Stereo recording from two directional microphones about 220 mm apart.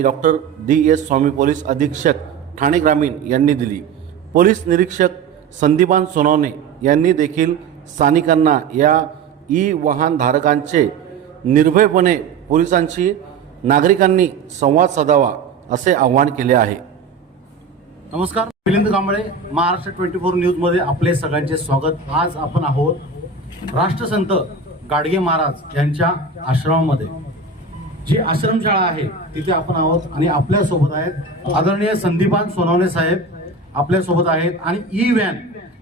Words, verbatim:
Doctor D S स्वामी police अधीक्षक ठाणे ग्रामीण यांनी दिली। पोलीस निरीक्षक संदीपान सोनवणे यांनी देखील स्थानिकांना या ई वाहन धारकांचे निर्भयपणे पोलिसांशी नागरिकांनी संवाद साधावा असे आवाहन केले आहे। नमस्कार, मिलिंद कांबळे, महाराष्ट्र ट्वेंटी फोर न्यूजमध्ये आपले सगळ्यांचे स्वागत। आज आपण आहोत राष्ट्रसंत गाडगे महाराज यांच्या आश्रमामध्ये, जी आश्रमशाळा आहे तिथे आपण आहोत आणि आपल्या सोबत आहेत आदरणीय संदीपान सोनवणे साहेब आपल्या सोबत आहेत आणि ई व्हॅन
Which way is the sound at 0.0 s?
35° right (ahead or behind).